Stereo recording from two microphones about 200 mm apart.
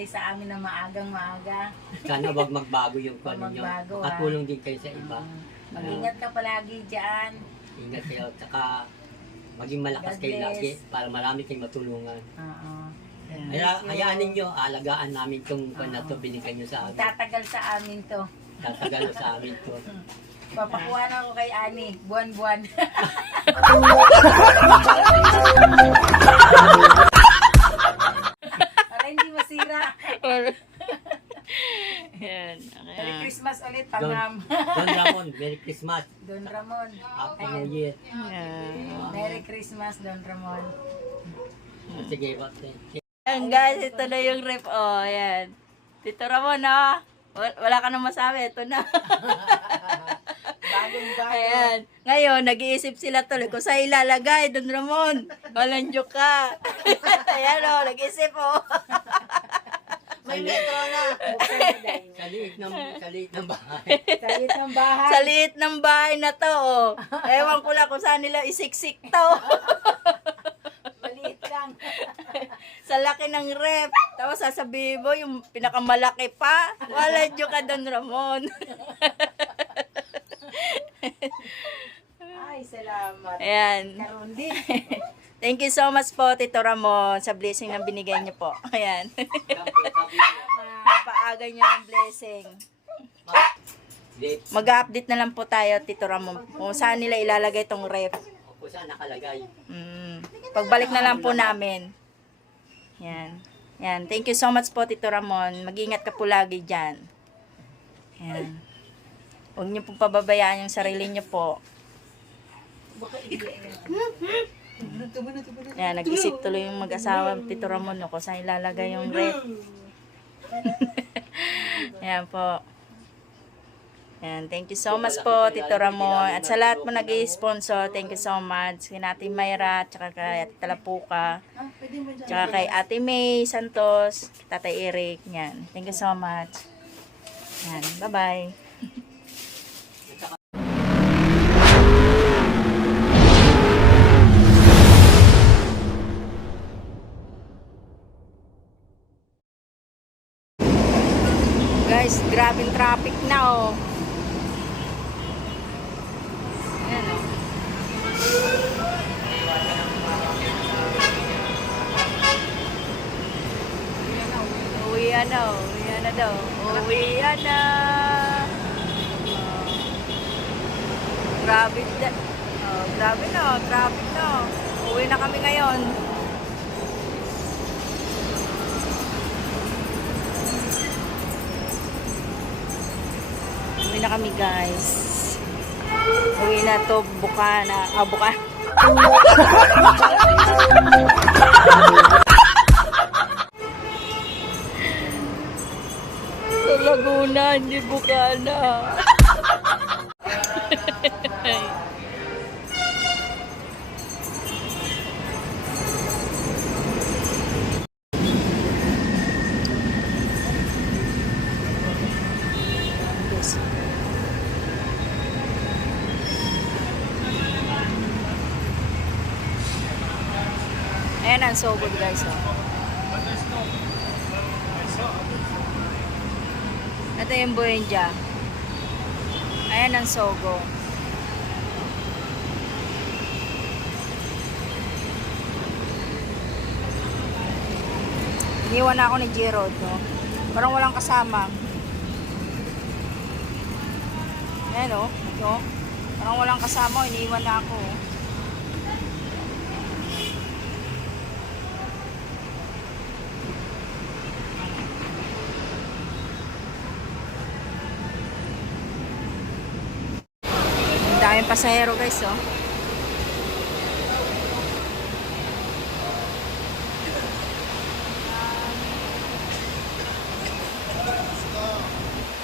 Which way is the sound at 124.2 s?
Centre (ahead or behind).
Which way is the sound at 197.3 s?
10° right (ahead or behind).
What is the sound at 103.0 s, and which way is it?
A woman's voice, centre (ahead or behind).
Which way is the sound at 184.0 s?
5° left (ahead or behind).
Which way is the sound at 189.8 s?
Centre (ahead or behind).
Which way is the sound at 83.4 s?
Centre (ahead or behind).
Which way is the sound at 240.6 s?
15° right (ahead or behind).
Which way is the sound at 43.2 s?
5° left (ahead or behind).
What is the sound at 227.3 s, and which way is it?
Speech, 5° right (ahead or behind).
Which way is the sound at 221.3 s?
5° right (ahead or behind).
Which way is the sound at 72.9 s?
5° left (ahead or behind).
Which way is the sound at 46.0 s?
5° left (ahead or behind).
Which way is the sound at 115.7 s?
5° left (ahead or behind).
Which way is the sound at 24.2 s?
5° right (ahead or behind).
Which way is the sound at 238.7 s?
15° right (ahead or behind).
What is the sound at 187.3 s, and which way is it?
Jingle bell, 5° right (ahead or behind).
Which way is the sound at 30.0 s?
Centre (ahead or behind).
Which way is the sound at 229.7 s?
10° right (ahead or behind).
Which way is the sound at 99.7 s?
Centre (ahead or behind).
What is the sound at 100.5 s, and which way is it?
A woman's voice, centre (ahead or behind).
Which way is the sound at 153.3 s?
10° right (ahead or behind).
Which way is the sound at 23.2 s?
5° right (ahead or behind).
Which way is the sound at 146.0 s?
Centre (ahead or behind).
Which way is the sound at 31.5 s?
5° right (ahead or behind).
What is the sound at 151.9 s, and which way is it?
Vehicle, centre (ahead or behind).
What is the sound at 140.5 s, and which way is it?
Vehicle, centre (ahead or behind).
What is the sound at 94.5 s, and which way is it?
A woman's voice, 5° left (ahead or behind).